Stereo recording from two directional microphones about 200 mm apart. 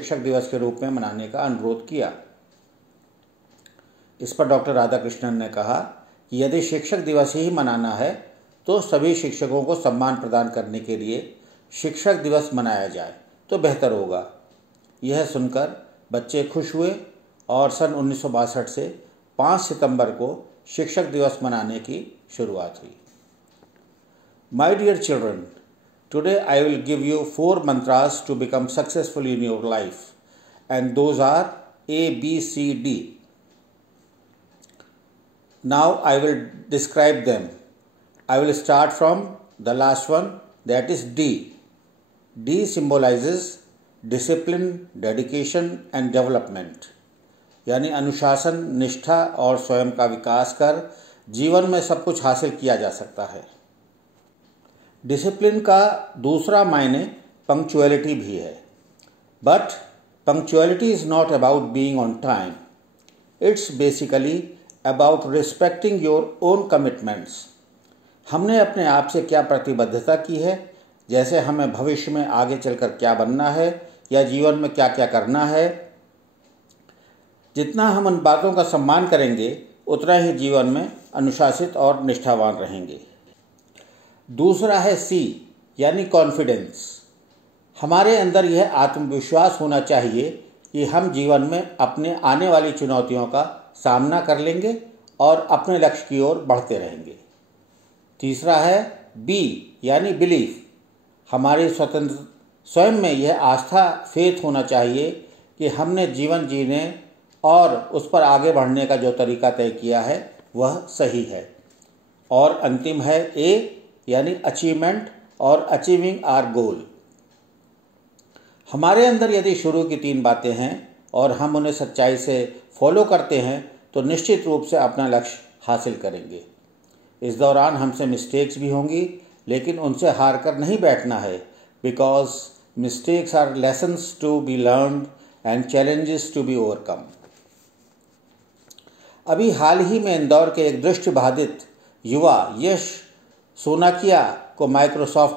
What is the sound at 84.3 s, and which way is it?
Speech, 30° right (ahead or behind).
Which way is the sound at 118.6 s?
30° right (ahead or behind).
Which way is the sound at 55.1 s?
30° right (ahead or behind).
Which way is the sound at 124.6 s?
30° right (ahead or behind).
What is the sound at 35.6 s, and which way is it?
A man's voice, 30° right (ahead or behind).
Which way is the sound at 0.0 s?
30° right (ahead or behind).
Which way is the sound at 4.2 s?
30° right (ahead or behind).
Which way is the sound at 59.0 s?
30° right (ahead or behind).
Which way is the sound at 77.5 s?
30° right (ahead or behind).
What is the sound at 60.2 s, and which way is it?
Speech, 30° right (ahead or behind).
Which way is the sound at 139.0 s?
30° right (ahead or behind).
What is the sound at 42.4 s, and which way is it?
Speech, 30° right (ahead or behind).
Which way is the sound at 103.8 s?
30° right (ahead or behind).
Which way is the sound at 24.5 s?
30° right (ahead or behind).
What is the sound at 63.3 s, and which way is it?
Speech, 30° right (ahead or behind).